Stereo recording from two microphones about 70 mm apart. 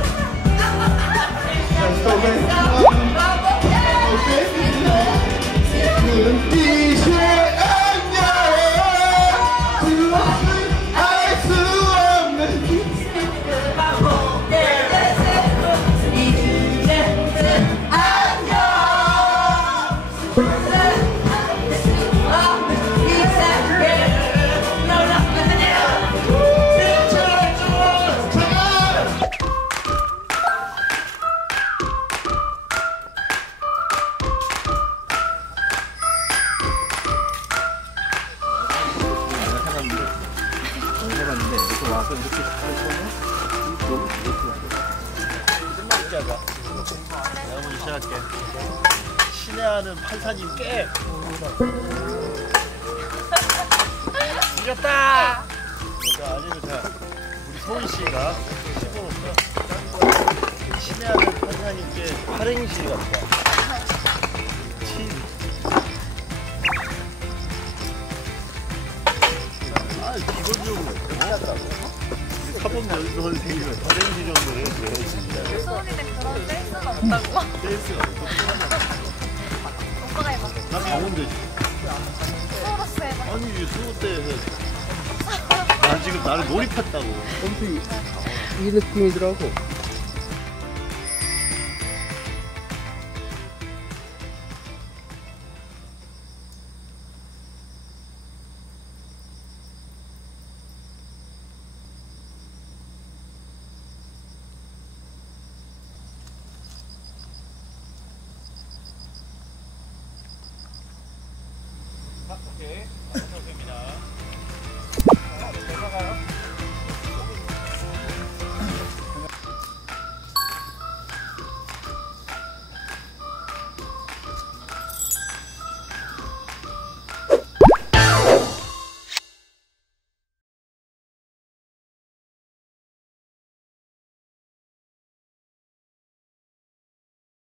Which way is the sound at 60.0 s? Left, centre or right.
Left.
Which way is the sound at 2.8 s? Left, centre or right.
Centre.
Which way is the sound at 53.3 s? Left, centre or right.
Left.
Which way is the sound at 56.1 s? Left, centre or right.
Centre.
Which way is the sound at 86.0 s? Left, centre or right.
Centre.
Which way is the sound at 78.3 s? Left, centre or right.
Left.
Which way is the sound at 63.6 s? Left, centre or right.
Left.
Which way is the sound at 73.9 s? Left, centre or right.
Left.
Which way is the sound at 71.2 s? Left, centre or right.
Left.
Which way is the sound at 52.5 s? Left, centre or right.
Left.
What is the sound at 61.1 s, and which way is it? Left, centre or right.
Speech, centre.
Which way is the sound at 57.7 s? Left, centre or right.
Centre.